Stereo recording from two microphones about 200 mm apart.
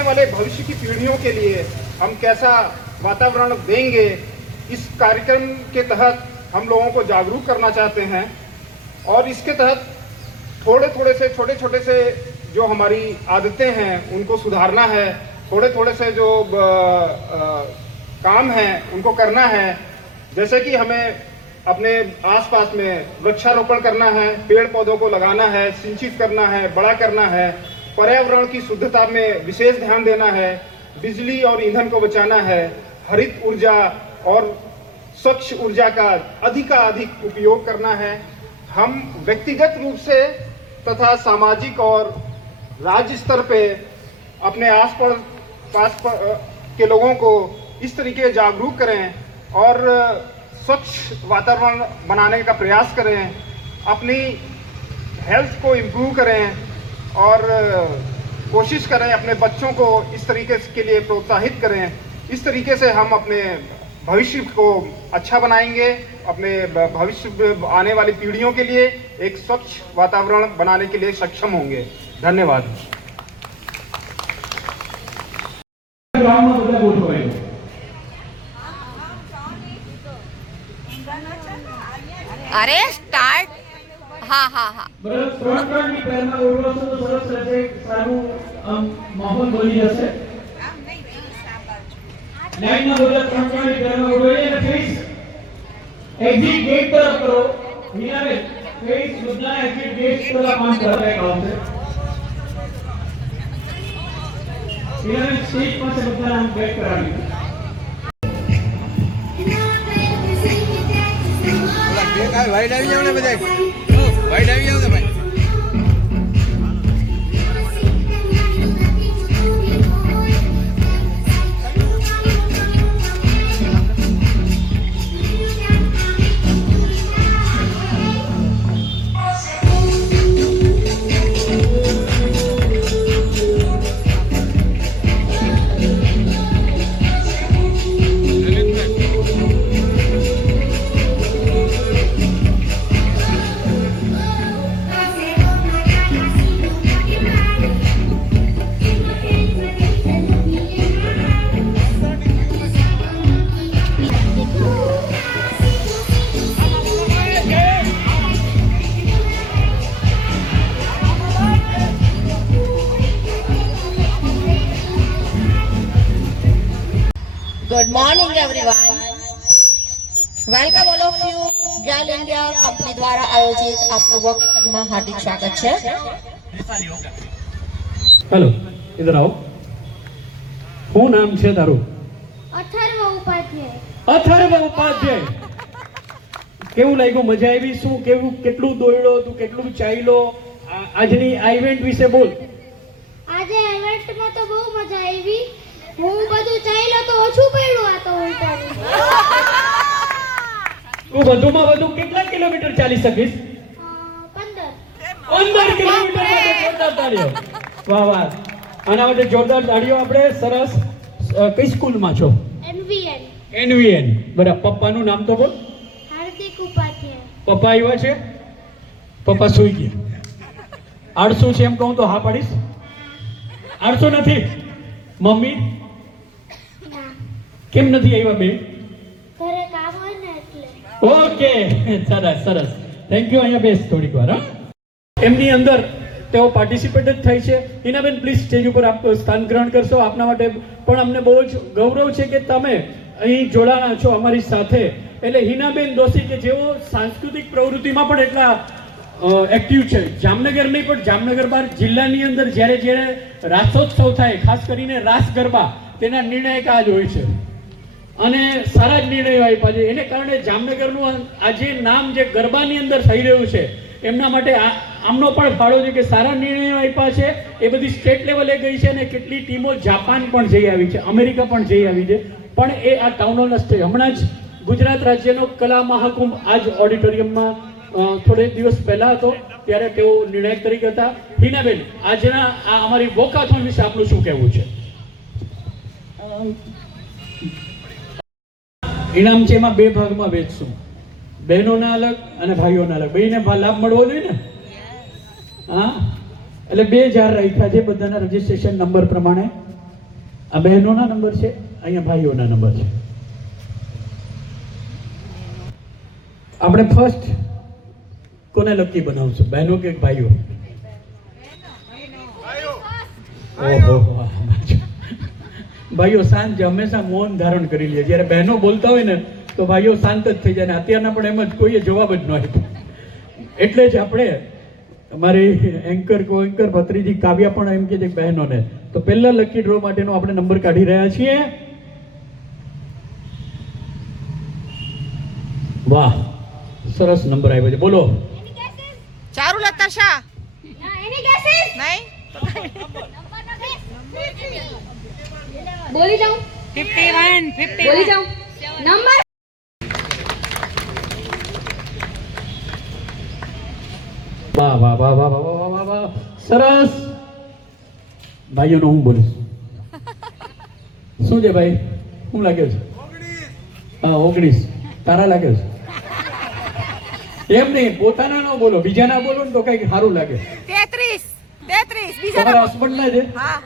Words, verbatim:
वाले भविष्य की पीढ़ियों के लिए हम कैसा वातावरण देंगे, इस कार्यक्रम के तहत हम लोगों को जागरूक करना चाहते हैं। और इसके तहत थोड़े थोड़े से छोटे छोटे से जो हमारी आदतें हैं उनको सुधारना है, थोड़े थोड़े से जो आ, आ, काम हैं उनको करना है। जैसे कि हमें अपने आसपास में वृक्षारोपण करना है, पेड़ पौधों को लगाना है, सिंचित करना है, बड़ा करना है, पर्यावरण की शुद्धता में विशेष ध्यान देना है, बिजली और ईंधन को बचाना है, हरित ऊर्जा और स्वच्छ ऊर्जा का अधिकाधिक उपयोग करना है। हम व्यक्तिगत रूप से तथा सामाजिक और राज्य स्तर पे अपने आस पास के लोगों को इस तरीके जागरूक करें और स्वच्छ वातावरण बनाने का प्रयास करें, अपनी हेल्थ को इम्प्रूव करें और कोशिश करें अपने बच्चों को इस तरीके के लिए प्रोत्साहित करें। इस तरीके से हम अपने भविष्य को अच्छा बनाएंगे, अपने भविष्य आने वाली पीढ़ियों के लिए एक स्वच्छ वातावरण बनाने के लिए सक्षम होंगे। धन्यवाद। अरे स्टार्ट हाँ हाँ हाँ माहौल बोली जैसे लाइन में बोला ત્રણ ત્રણ પેરમાં ઉભો રહીને ફેસ એક્ઝિટ ગેટ તરફ કરો મીરાબેન ફેસ મુદ્દા એક્ઝિટ ગેટ તરફ કામ કરતા है काम से मीराबेन स्टेज पर से બધા નામ બેક કરાવી ઓલા બેક આવી વાઈડ આવી જાવ ને બધા વાઈડ આવી જાવ ને ભાઈ Good morning everyone. Welcome all of you. Gayle India company દ્વારા આયોજિત આપનું વર્કશોપમાં હાર્દિક સ્વાગત છે. હેલો, ઇધર આવો. શું નામ છે તારું? અથર્વ ઉપાધ્યાય. અથર્વ ઉપાધ્યાય. કેવું લાગ્યું? મજા આવી? શું કેવું કેટલું દોડ્યો તું, કેટલું ચાલ્યો? આજની આ ઇવેન્ટ વિશે બોલ. આજે ઇવેન્ટમાં તો બહુ મજા આવી. હું બધું ચાલ્યો તો ઓછું પડ્યું આ તો હું કરી. તું વધુમાં વધુ કેટલા કિલોમીટર ચાલી શકીશ? પંદર પંદર કિલોમીટર માટે જોરદાર તાળીઓ. વાહ વાહ. આના માટે જોરદાર તાળીઓ. આપણે સરસ. કઈ સ્કૂલમાં છો? એનવીએન. એનવીએન. બરાબર. પપ્પાનું નામ તો બોલ. હાર્દિક ઉપાધ્યાય. પપ્પા આવ્યા છે? પપ્પા સૂઈ ગયા. આળસુ છે એમ કહું તો હા પાડીશ? આળસુ નથી. મમ્મી કેમ નથી આવ્યા બે? ઘરે કામ હોય ને એટલે. ઓકે સરસ સરસ. Thank you. અહીંયા બેસ થોડીક વાર. હા, એમની અંદર તેઓ પાર્ટિસિપેટ જ થાય છે. હિનાબેન પ્લીઝ સ્ટેજ ઉપર આપ સ્થાન ગ્રહણ કરશો. આપના માટે પણ અમને બહુ જ ગૌરવ છે કે તમે અહીં જોડાણા છો અમારી સાથે. એટલે હિનાબેન દોશી કે જેઓ સાંસ્કૃતિક પ્રવૃત્તિમાં પણ એટલા એક્ટિવ છે. જામનગર નહીં પણ જામનગર બહાર જિલ્લાની અંદર જ્યારે જ્યારે રાસોત્સવ થાય, ખાસ કરીને રાસ ગરબા, તેના નિર્ણાયક આ જ હોય છે અને સારા જ નિર્ણયો આપ્યા છે. એને કારણે જામનગરનું આજે નામ જે ગરબાની અંદર થઈ રહ્યું છે એમના માટે આમનો પણ ફાળો છે કે સારા નિર્ણયો આપ્યા છે. એ બધી સ્ટેટ લેવલે ગઈ છે અને કેટલી ટીમો જાપાન પણ જઈ આવી છે, અમેરિકા પણ જઈ આવી છે. પણ એ આ ટાઉન હોલના સ્ટેજ હમણાં જ ગુજરાત રાજ્યનો કલા મહાકુંભ આ જ ઓડિટોરિયમમાં થોડે દિવસ પહેલા હતો ત્યારે તેઓ નિર્ણાયક તરીકે હતા. હિનાબેન, આજના આ અમારી વોકાથોન વિશે આપનું શું કહેવું છે? ઇનામ છે એમાં બે ભાગમાં વેચશું. બહેનોના અલગ અને ભાઈઓના અલગ. બેને લાભ મળવો જોઈએ ને. હા, એટલે બે હજાર રાખ્યા છે બધાના રજીસ્ટ્રેશન નંબર પ્રમાણે. આ બહેનોના નંબર છે, અહીંયા ભાઈઓના નંબર છે. આપણે ફર્સ્ટ કોને લકી બનાવશું, બહેનો કે ભાઈઓ? ઓહો, ભાઈઓ શાંત છે, હંમેશા મૌન ધારણ કરી લે. જ્યારે બહેનો બોલતા હોય ને તો ભાઈઓ શાંત જ થઈ જાય. અત્યારના પણ એમ જ કોઈએ જવાબ જ ન આપ્યો. એટલે જ આપણે અમારી એન્કર કો એન્કર ભત્રીજી કાવ્યા પણ એમ કે છે બહેનોને. તો પહેલા લકી ડ્રો માટેનો આપણે નંબર કાઢી રહ્યા છીએ. વાહ, સરસ નંબર આવ્યો છે. બોલો. ચારુલતા શાહ. ના, એની ગેસીસ નહીં. બોલી જાઉં. इक्यावन इक्यावन बोली जाऊं नंबर वाह वाह वाह वाह वाह वाह वाह सरस. ભાઈઓનો હું બોલીશ. શું છે ભાઈ, શું લાગે છે? હા, ઓગણીસ. તારા લાગે છે? એમ નહીં, પોતાના ન બોલો, બીજાના બોલો ને તો કઈક સારું લાગે. તેત્રીસ તેત્રીસ બીજાના હસબન્ડ ના છે.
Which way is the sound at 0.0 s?
45° right (ahead or behind).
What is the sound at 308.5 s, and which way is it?
A man's voice, 45° right (ahead or behind).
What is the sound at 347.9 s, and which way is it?
A man's voice, 45° right (ahead or behind).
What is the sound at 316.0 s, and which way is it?
A man's voice, 45° right (ahead or behind).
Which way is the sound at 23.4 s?
40° right (ahead or behind).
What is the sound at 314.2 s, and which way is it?
Chuckle, 45° right (ahead or behind).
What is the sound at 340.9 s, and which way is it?
Children playing, 40° right (ahead or behind).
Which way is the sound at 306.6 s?
45° right (ahead or behind).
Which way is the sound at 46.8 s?
40° right (ahead or behind).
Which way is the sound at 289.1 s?
45° right (ahead or behind).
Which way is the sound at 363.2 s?
10° left (ahead or behind).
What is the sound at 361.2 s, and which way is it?
A man's voice, 45° right (ahead or behind).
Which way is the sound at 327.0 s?
45° right (ahead or behind).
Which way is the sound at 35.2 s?
45° right (ahead or behind).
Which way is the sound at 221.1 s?
25° left (ahead or behind).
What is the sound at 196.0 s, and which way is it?
A child's voice, 40° right (ahead or behind).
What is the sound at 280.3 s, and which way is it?
A man's voice, 45° right (ahead or behind).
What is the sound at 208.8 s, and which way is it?
A child's voice, 35° right (ahead or behind).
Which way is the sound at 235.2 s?
40° right (ahead or behind).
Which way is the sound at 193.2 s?
40° right (ahead or behind).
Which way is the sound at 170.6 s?
35° right (ahead or behind).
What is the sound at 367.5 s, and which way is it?
A man's voice, 50° right (ahead or behind).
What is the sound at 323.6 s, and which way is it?
A man's voice, 45° right (ahead or behind).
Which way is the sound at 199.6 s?
15° left (ahead or behind).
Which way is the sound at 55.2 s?
45° right (ahead or behind).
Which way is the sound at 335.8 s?
40° right (ahead or behind).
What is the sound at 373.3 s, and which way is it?
Speech, 10° right (ahead or behind).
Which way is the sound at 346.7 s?
40° left (ahead or behind).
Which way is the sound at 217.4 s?
65° left (ahead or behind).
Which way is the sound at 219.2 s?
50° left (ahead or behind).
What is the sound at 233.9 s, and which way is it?
Speech, 35° right (ahead or behind).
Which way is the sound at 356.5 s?
45° right (ahead or behind).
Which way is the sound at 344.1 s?
55° left (ahead or behind).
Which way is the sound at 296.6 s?
45° right (ahead or behind).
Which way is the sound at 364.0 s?
45° right (ahead or behind).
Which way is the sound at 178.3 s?
40° right (ahead or behind).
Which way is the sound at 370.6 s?
5° right (ahead or behind).